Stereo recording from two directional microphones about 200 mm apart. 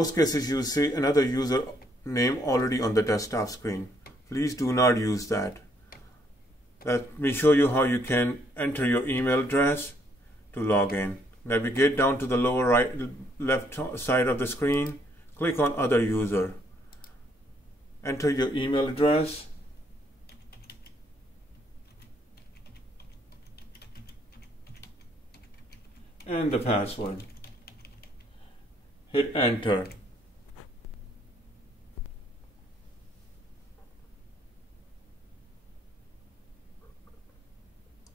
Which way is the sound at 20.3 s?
50° left (ahead or behind).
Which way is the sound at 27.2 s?
50° left (ahead or behind).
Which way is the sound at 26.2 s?
30° left (ahead or behind).